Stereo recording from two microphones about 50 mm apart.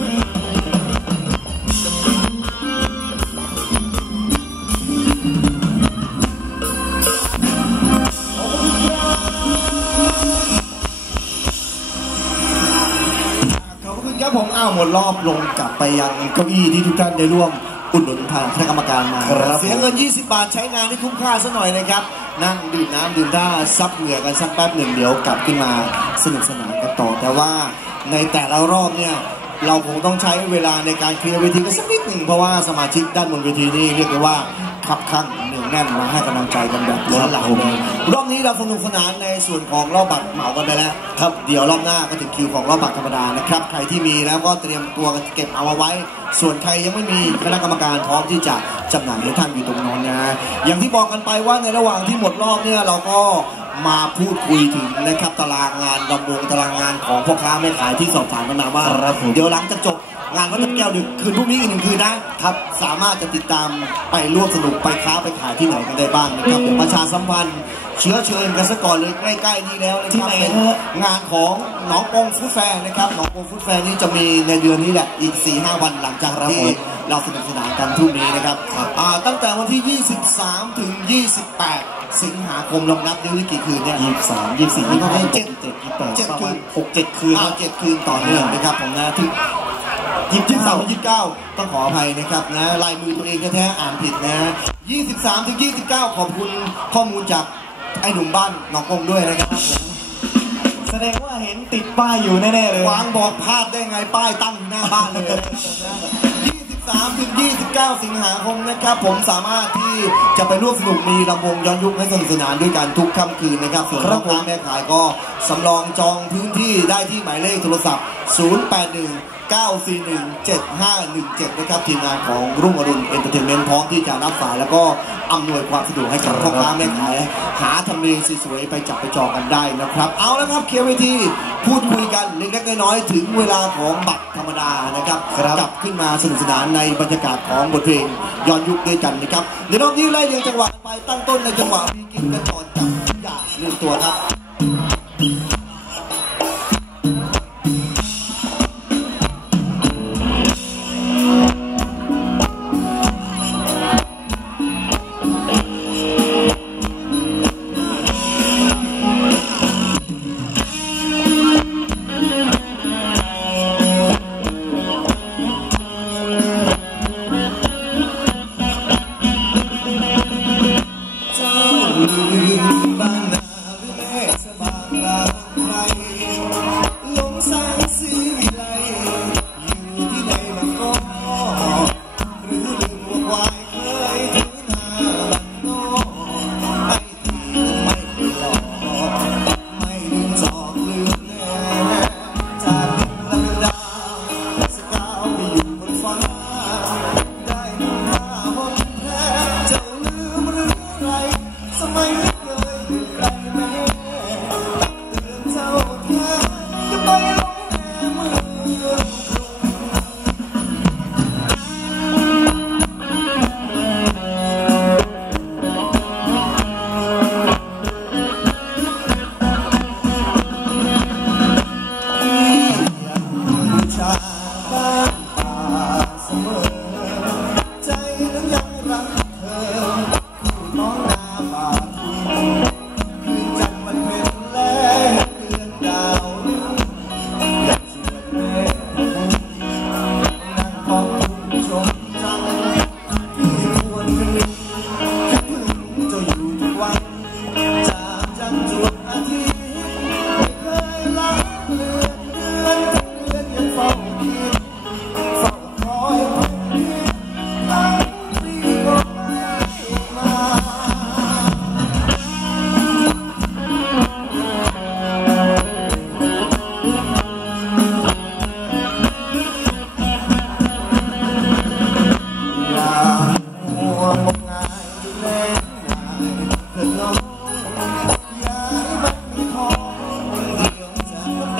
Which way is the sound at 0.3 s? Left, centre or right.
Left.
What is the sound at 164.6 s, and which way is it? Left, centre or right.
Music, left.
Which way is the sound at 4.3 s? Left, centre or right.
Left.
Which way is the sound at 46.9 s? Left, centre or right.
Left.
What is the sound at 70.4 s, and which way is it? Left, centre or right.
Speech, left.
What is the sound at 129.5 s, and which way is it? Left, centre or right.
A man's voice, left.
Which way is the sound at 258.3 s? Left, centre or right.
Left.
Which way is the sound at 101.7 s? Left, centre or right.
Left.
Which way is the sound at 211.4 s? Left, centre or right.
Left.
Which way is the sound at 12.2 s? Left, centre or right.
Left.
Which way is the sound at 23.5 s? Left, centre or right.
Left.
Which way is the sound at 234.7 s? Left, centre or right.
Left.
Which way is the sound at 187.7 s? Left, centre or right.
Left.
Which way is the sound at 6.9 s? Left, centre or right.
Left.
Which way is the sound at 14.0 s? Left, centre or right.
Left.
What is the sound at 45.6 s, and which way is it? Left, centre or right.
A man's voice, left.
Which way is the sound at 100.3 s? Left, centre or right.
Left.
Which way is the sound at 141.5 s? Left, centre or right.
Left.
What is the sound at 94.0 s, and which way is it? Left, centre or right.
A man's voice, left.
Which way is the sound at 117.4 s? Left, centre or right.
Left.